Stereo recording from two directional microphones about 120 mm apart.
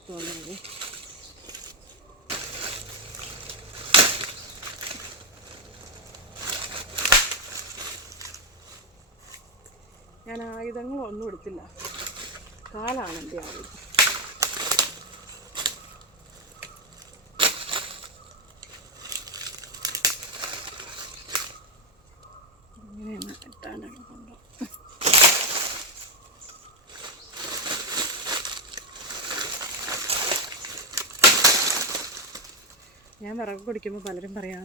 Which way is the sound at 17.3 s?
45° right (ahead or behind).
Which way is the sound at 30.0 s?
40° right (ahead or behind).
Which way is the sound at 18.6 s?
30° right (ahead or behind).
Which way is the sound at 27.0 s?
35° right (ahead or behind).